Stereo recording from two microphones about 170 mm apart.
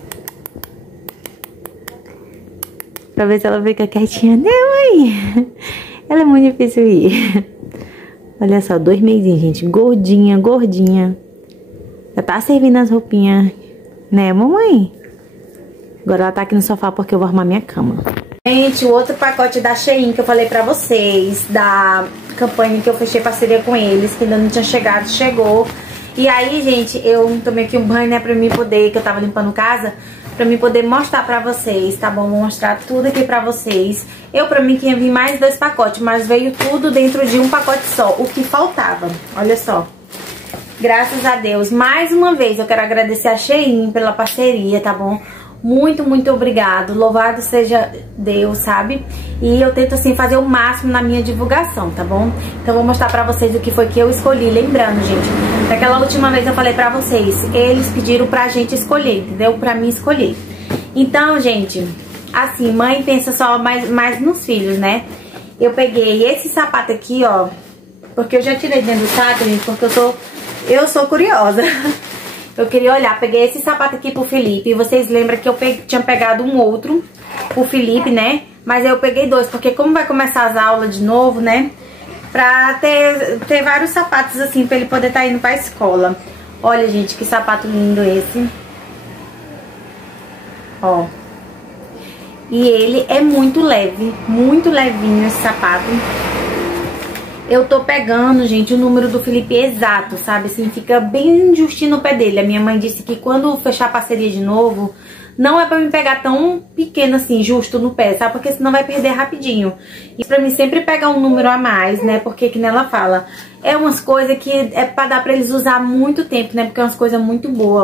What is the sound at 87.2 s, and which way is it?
A woman's voice, centre (ahead or behind).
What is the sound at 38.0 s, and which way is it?
A woman's voice, 15° right (ahead or behind).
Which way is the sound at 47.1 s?
10° right (ahead or behind).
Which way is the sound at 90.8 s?
5° right (ahead or behind).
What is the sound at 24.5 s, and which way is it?
A woman's voice, 15° right (ahead or behind).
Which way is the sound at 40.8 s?
10° right (ahead or behind).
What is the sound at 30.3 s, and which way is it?
A woman's voice, 15° right (ahead or behind).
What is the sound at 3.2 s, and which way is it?
A woman's voice, 15° right (ahead or behind).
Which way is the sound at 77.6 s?
10° right (ahead or behind).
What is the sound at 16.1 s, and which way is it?
A woman's voice, 15° right (ahead or behind).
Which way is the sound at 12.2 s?
15° right (ahead or behind).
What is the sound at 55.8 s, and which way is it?
A woman's voice, 10° right (ahead or behind).